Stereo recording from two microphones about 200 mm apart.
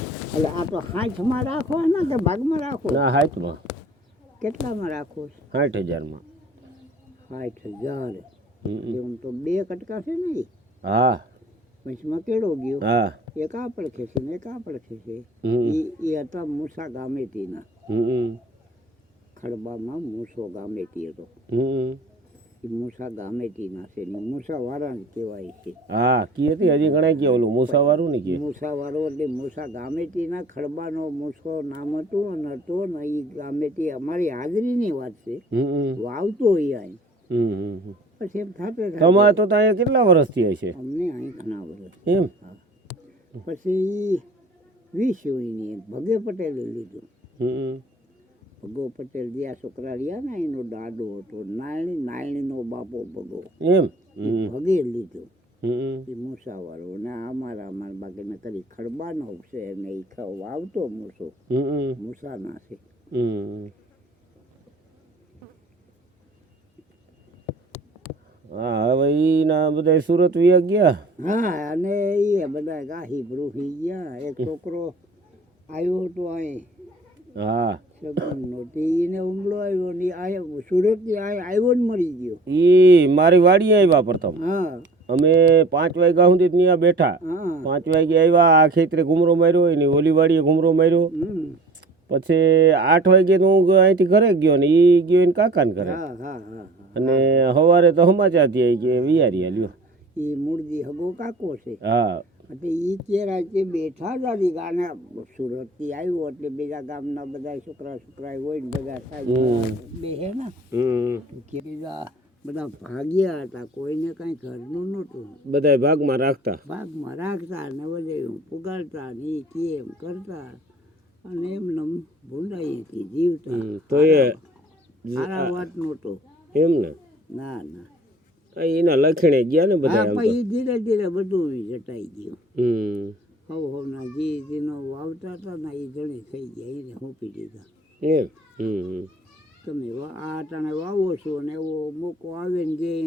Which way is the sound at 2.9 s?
60° right (ahead or behind).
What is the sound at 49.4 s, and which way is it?
Speech, 40° right (ahead or behind).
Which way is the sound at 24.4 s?
45° right (ahead or behind).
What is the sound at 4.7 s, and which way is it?
Speech, 40° right (ahead or behind).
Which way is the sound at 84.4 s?
40° right (ahead or behind).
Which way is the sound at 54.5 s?
40° right (ahead or behind).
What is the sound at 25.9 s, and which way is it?
Speech, 60° right (ahead or behind).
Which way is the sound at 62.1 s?
45° right (ahead or behind).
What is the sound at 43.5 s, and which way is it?
Speech, 40° right (ahead or behind).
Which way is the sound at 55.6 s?
60° right (ahead or behind).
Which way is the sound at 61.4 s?
60° right (ahead or behind).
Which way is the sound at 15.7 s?
40° right (ahead or behind).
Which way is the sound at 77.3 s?
55° right (ahead or behind).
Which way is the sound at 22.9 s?
40° right (ahead or behind).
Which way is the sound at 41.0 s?
40° right (ahead or behind).